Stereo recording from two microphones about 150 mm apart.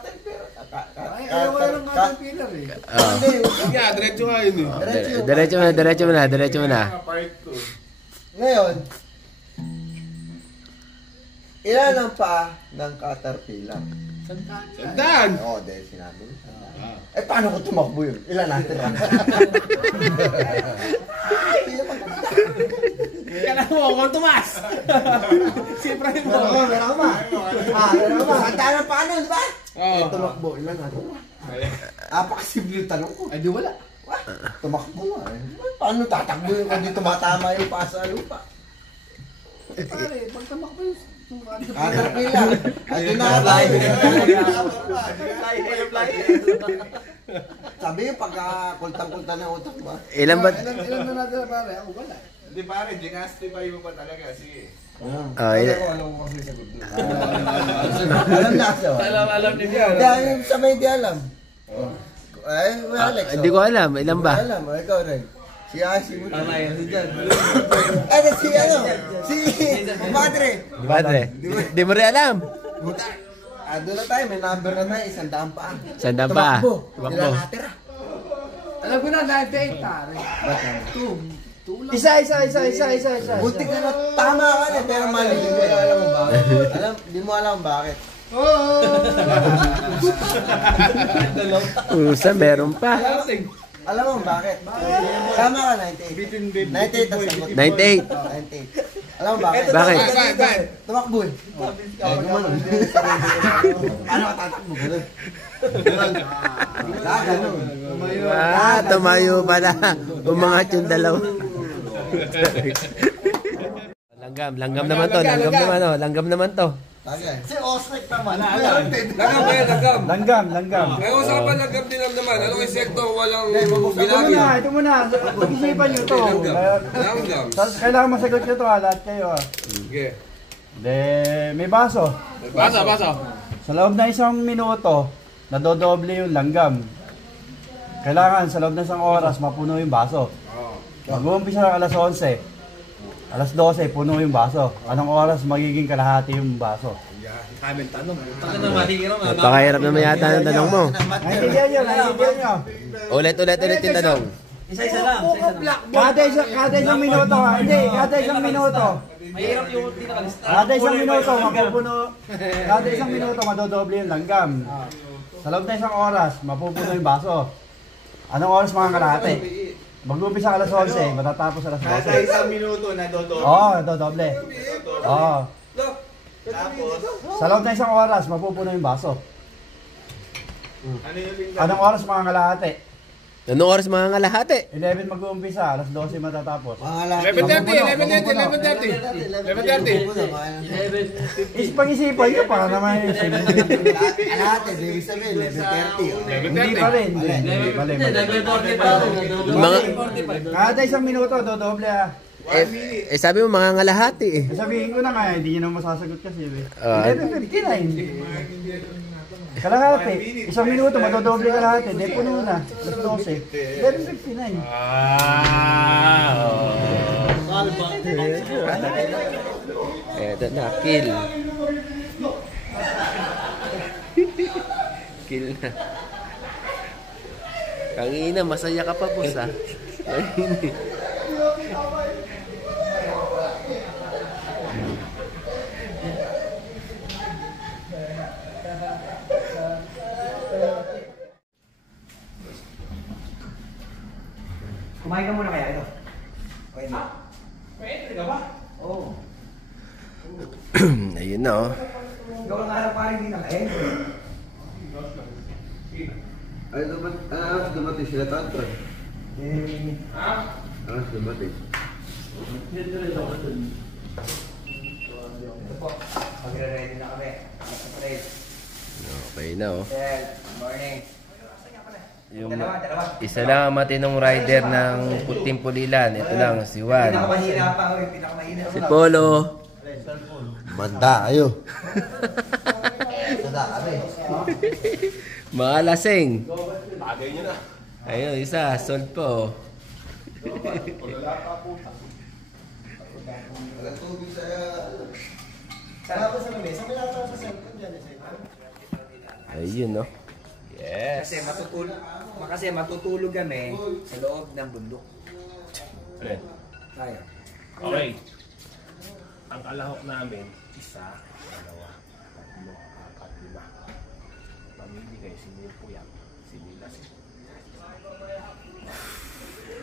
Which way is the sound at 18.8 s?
15° left (ahead or behind).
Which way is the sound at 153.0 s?
30° left (ahead or behind).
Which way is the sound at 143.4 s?
15° right (ahead or behind).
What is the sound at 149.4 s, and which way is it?
Speech, 15° left (ahead or behind).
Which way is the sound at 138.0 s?
10° right (ahead or behind).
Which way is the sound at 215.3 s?
90° left.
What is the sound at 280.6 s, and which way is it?
A man's voice, centre (ahead or behind).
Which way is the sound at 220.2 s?
5° right (ahead or behind).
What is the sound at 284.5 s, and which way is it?
Speech, 5° left (ahead or behind).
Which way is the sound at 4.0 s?
90° left.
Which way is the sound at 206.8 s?
20° left (ahead or behind).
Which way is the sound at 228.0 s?
Centre (ahead or behind).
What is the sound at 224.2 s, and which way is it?
Chuckle, centre (ahead or behind).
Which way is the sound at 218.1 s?
15° left (ahead or behind).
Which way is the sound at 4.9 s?
10° left (ahead or behind).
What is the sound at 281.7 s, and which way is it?
Chuckle, centre (ahead or behind).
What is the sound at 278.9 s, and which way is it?
Speech, centre (ahead or behind).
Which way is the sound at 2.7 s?
10° left (ahead or behind).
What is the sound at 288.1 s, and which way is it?
Speech, 5° left (ahead or behind).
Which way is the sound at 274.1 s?
10° left (ahead or behind).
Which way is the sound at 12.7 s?
5° left (ahead or behind).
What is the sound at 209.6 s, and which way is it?
A man's voice, 15° right (ahead or behind).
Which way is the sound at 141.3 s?
15° right (ahead or behind).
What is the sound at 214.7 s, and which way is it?
Moo, 90° left.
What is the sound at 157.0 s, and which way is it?
A man's voice, 40° right (ahead or behind).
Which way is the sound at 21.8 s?
20° left (ahead or behind).